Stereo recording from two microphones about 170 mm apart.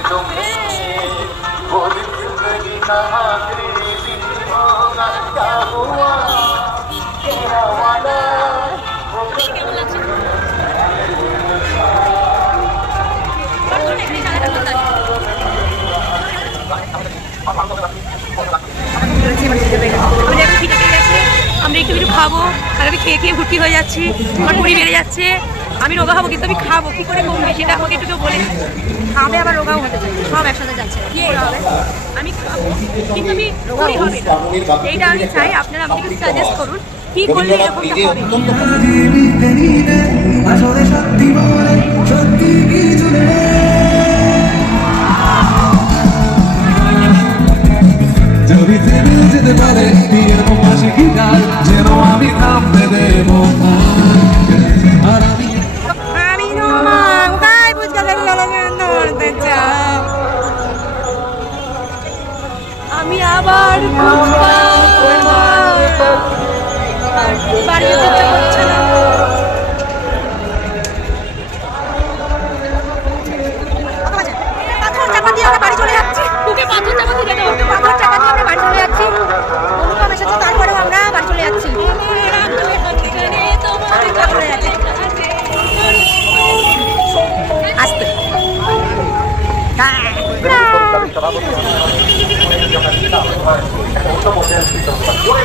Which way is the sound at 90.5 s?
10° left (ahead or behind).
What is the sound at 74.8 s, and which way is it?
Music, centre (ahead or behind).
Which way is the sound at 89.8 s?
10° left (ahead or behind).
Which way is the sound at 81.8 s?
45° left (ahead or behind).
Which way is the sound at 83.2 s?
35° left (ahead or behind).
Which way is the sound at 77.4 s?
5° left (ahead or behind).